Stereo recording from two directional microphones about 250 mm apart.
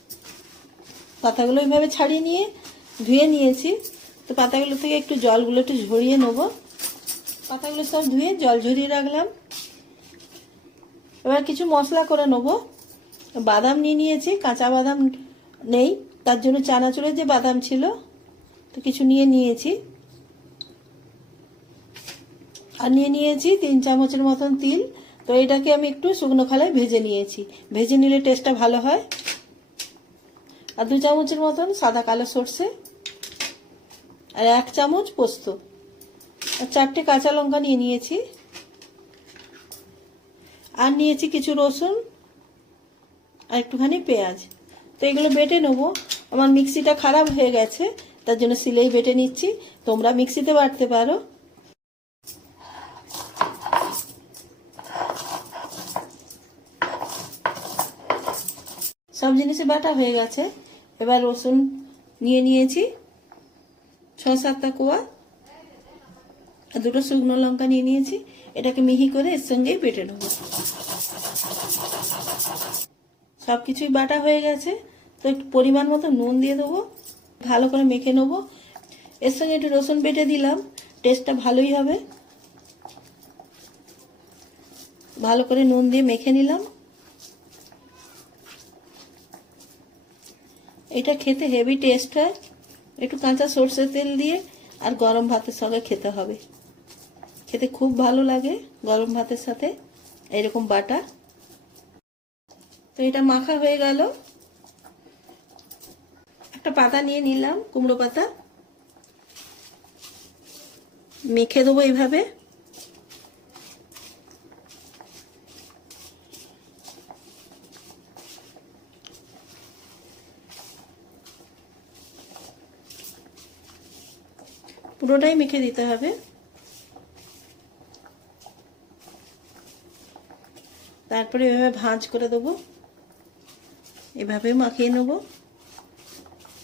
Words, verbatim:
পাতাগুলো এইভাবে ছাড়িয়ে নিয়ে ধুয়ে নিয়েছি। তো পাতাগুলো থেকে একটু জলগুলো একটু ঝরিয়ে নেব। পাতাগুলো সব ধুয়ে জল ঝরিয়ে রাখলাম। এবার কিছু মশলা করে নেব। বাদাম নিয়ে নিয়েছি, কাঁচা বাদাম নেই, তার জন্য চানাচুরের যে বাদাম ছিল তো কিছু নিয়ে নিয়েছি। আর নিয়ে নিয়েছি তিন চামচের মতন তিল। তো এটাকে আমি একটু শুকনো খোলায় ভেজে নিয়েছি, ভেজে নিলে টেস্টটা ভালো হয়। আর দু চামচের মতন সাদা কালো সর্ষে, আর এক চামচ পোস্ত, আর চারটে কাঁচা লঙ্কা নিয়ে নিয়েছি। আর নিয়েছি কিছু রসুন আর একটুখানি পেঁয়াজ। তো এগুলো বেটে নেবো। আমার মিক্সিটা খারাপ হয়ে গেছে, তার জন্য সিলেই বেটে নিচ্ছি। তোমরা মিক্সিতে বাটতে পারো। সব জিনিসে বাটা হয়ে গেছে। এবার রসুন নিয়ে নিয়েছি ছ সাতটা কোয়া, আর দুটো শুকনো লঙ্কা নিয়ে নিয়েছি। এটাকে মিহি করে এর সঙ্গেই বেটে নেব। সব কিছুই বাটা হয়ে গেছে। তো একটু পরিমাণ মতো নুন দিয়ে দেবো, ভালো করে মেখে নেবো। এর সঙ্গে একটু রসুন বেটে দিলাম, টেস্টটা ভালোই হবে। ভালো করে নুন দিয়ে মেখে নিলাম। এটা খেতে হেভি টেস্ট হয়। একটু কাঁচা সরষের তেল দিয়ে আর গরম ভাতের সঙ্গে খেতে হবে, খেতে খুব ভালো লাগে গরম ভাতের সাথে এরকম বাটা। তো এটা মাখা হয়ে গেল। একটা পাতা নিয়ে নিলাম, কুমড়ো পাতা, মেখে দেবো এইভাবে। পুরোটাই মেখে দিতে হবে। তারপরে এভাবে ভাঁজ করে দেবো, এভাবে মাখিয়ে নেব।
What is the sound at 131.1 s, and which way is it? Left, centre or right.
Speech, left.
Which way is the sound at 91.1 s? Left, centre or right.
Left.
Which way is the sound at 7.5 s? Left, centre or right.
Centre.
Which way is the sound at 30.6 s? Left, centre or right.
Left.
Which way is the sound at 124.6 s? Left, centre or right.
Left.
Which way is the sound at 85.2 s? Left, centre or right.
Left.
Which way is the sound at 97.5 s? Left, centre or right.
Left.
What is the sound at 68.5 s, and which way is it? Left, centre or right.
Speech, left.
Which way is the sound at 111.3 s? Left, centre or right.
Left.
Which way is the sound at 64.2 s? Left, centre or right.
Left.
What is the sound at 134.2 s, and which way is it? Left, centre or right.
Speech, left.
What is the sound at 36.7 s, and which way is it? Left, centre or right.
Speech, centre.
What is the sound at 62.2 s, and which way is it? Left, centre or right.
Speech, left.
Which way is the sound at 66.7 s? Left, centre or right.
Left.